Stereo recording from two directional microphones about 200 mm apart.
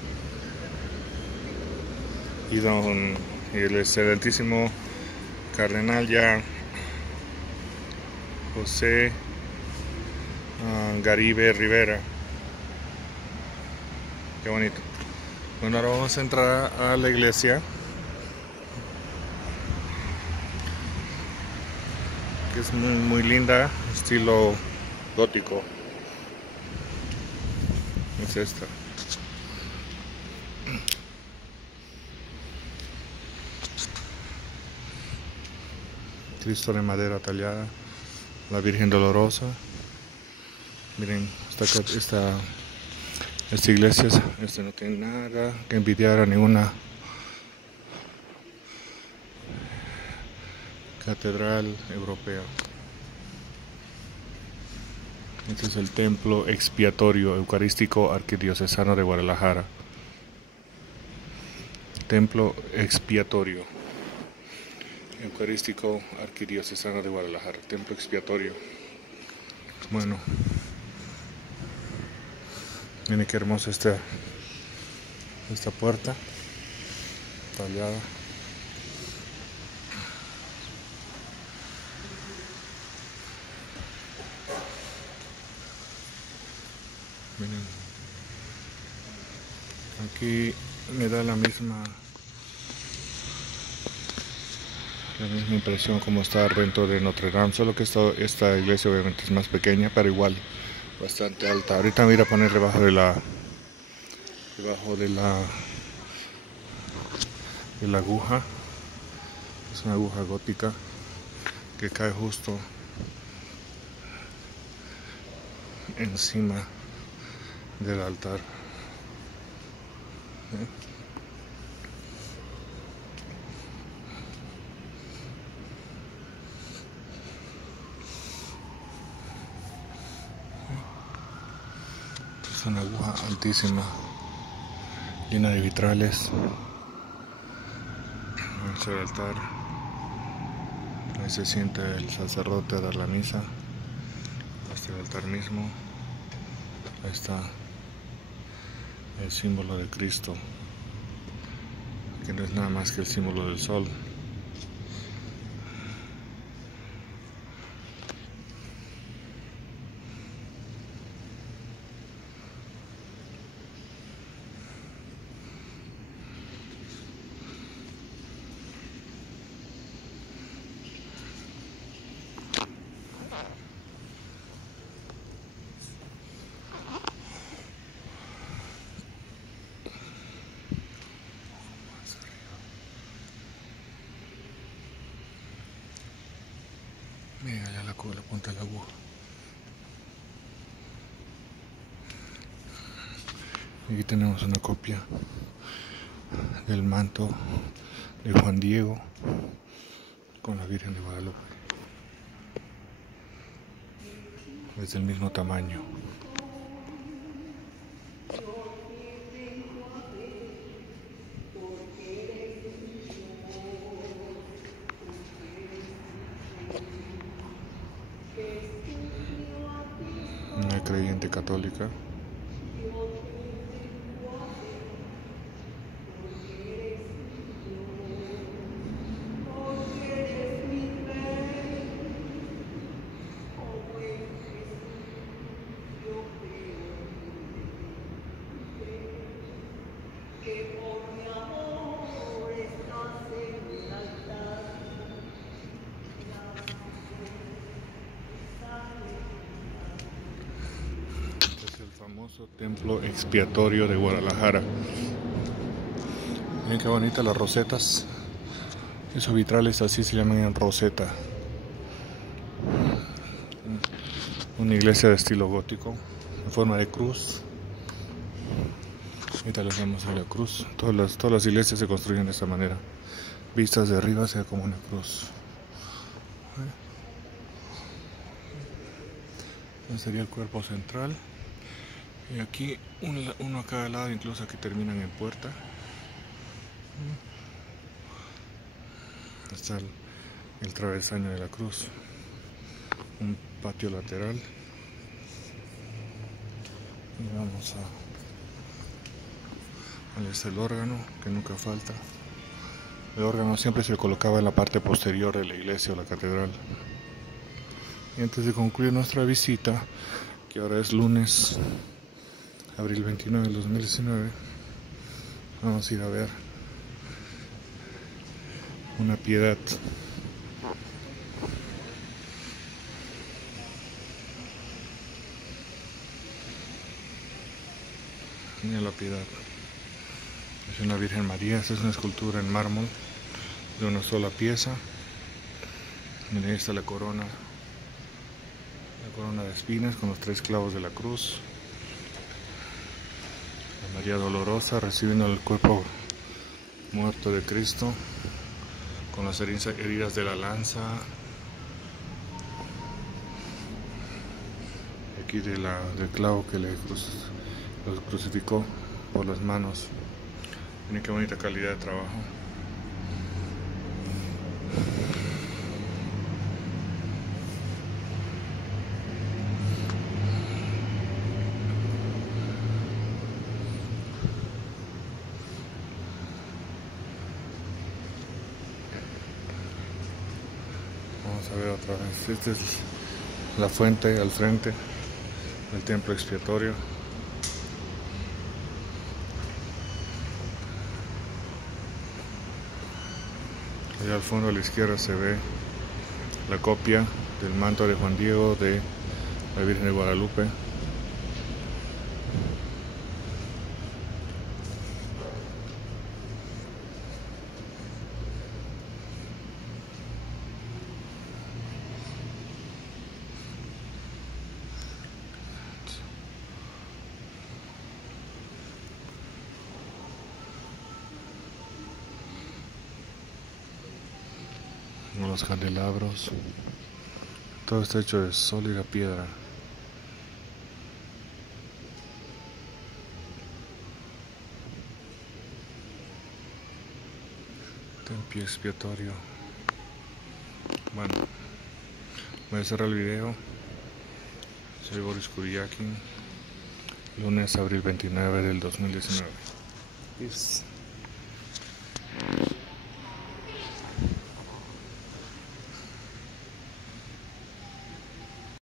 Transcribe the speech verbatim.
Y don el excelentísimo cardenal ya José uh, Garibe Rivera. Qué bonito. Bueno, ahora vamos a entrar a la iglesia, que es muy, muy linda, estilo gótico. Es esta. Cristo de madera tallada, la Virgen Dolorosa. Miren, esta, esta, esta iglesia esta no tiene nada que envidiar a ninguna catedral europea. Este es el templo expiatorio eucarístico arquidiocesano de Guadalajara. Templo expiatorio eucarístico arquidiocesano de Guadalajara. Templo expiatorio. Bueno, miren qué hermosa esta esta puerta tallada. Miren, aquí me da la misma la misma impresión como está dentro de Notre Dame, solo que esta, esta iglesia obviamente es más pequeña, pero igual bastante alta. Ahorita me voy a ir a poner debajo de la debajo de la de la aguja. Es una aguja gótica que cae justo encima del altar. ¿Eh? Es una aguja altísima, llena de vitrales. El altar. Ahí se siente el sacerdote a dar la misa. Este altar mismo. Ahí está el símbolo de Cristo, que no es nada más que el símbolo del sol. Mira allá la, la punta de la aguja. Aquí tenemos una copia del manto de Juan Diego con la Virgen de Guadalupe. Es del mismo tamaño. Una creyente católica. que por mi amor estás en mi altar. Este es el famoso templo expiatorio de Guadalajara. Miren qué bonitas las rosetas. Esos vitrales así se llaman en roseta. Una iglesia de estilo gótico en forma de cruz. Ahorita les vemos a la cruz. Todas las, todas las iglesias se construyen de esta manera. Vistas de arriba sea como una cruz. Este sería el cuerpo central. Y aquí uno, uno a cada lado, incluso aquí terminan en puerta. Está el, el travesaño de la cruz. Un patio lateral. Y vamos a Ahí está el órgano, que nunca falta. El órgano siempre se colocaba en la parte posterior de la iglesia o la catedral. Y antes de concluir nuestra visita, que ahora es lunes, abril veintinueve de dos mil diecinueve, vamos a ir a ver una piedad. Mira la piedad. Es una Virgen María. Esta es una escultura en mármol de una sola pieza. Miren, ahí está la corona. La corona de espinas con los tres clavos de la cruz. La María Dolorosa recibiendo el cuerpo muerto de Cristo con las heridas de la lanza. Aquí de la, del clavo que le cruz, los crucificó por las manos. Miren qué bonita calidad de trabajo. Vamos a ver otra vez. Esta es la fuente al frente del templo expiatorio. Allá al fondo a la izquierda se ve la copia del manto de Juan Diego de la Virgen de Guadalupe. Los candelabros, todo está hecho de sólida piedra. Templo expiatorio. Bueno, voy a cerrar el video. Soy Boris Kuriakin. Lunes, abril veintinueve del dos mil diecinueve. Peace.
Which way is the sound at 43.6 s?
50° right (ahead or behind).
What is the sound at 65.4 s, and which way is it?
Speech, 50° right (ahead or behind).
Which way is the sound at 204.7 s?
20° right (ahead or behind).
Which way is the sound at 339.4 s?
10° right (ahead or behind).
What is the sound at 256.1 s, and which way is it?
Music, 35° right (ahead or behind).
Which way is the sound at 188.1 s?
15° left (ahead or behind).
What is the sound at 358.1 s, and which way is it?
Speech, 25° right (ahead or behind).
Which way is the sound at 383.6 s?
25° right (ahead or behind).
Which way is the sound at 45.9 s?
50° right (ahead or behind).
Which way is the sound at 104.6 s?
60° right (ahead or behind).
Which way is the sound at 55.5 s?
30° right (ahead or behind).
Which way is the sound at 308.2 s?
15° right (ahead or behind).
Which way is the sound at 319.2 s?
35° right (ahead or behind).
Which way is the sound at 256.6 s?
25° right (ahead or behind).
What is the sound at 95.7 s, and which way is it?
Speech, 55° right (ahead or behind).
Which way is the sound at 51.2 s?
30° right (ahead or behind).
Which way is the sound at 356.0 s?
25° right (ahead or behind).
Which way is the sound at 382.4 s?
10° right (ahead or behind).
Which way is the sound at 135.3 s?
30° right (ahead or behind).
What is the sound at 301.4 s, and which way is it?
Speech, 10° right (ahead or behind).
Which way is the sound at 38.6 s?
40° right (ahead or behind).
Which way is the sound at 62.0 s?
55° right (ahead or behind).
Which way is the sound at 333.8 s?
10° right (ahead or behind).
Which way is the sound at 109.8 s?
20° right (ahead or behind).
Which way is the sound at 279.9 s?
15° right (ahead or behind).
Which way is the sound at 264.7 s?
50° right (ahead or behind).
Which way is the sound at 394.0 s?
10° right (ahead or behind).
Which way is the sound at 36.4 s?
20° right (ahead or behind).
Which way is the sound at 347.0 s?
30° right (ahead or behind).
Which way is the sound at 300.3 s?
5° left (ahead or behind).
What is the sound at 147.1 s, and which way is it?
Speech, 30° right (ahead or behind).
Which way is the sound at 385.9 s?
Centre (ahead or behind).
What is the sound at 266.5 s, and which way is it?
Speech, 30° right (ahead or behind).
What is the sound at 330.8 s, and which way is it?
Speech, 5° left (ahead or behind).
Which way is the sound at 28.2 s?
10° left (ahead or behind).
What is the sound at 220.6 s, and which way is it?
Music, 30° right (ahead or behind).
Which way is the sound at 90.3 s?
10° right (ahead or behind).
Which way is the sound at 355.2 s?
Centre (ahead or behind).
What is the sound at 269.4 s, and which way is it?
Speech, 30° right (ahead or behind).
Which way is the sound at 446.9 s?
40° right (ahead or behind).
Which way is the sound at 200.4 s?
25° right (ahead or behind).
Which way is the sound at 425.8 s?
40° right (ahead or behind).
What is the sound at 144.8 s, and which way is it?
Speech, 10° right (ahead or behind).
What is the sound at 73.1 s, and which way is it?
Speech, 15° left (ahead or behind).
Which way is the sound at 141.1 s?
15° right (ahead or behind).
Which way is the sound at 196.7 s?
35° right (ahead or behind).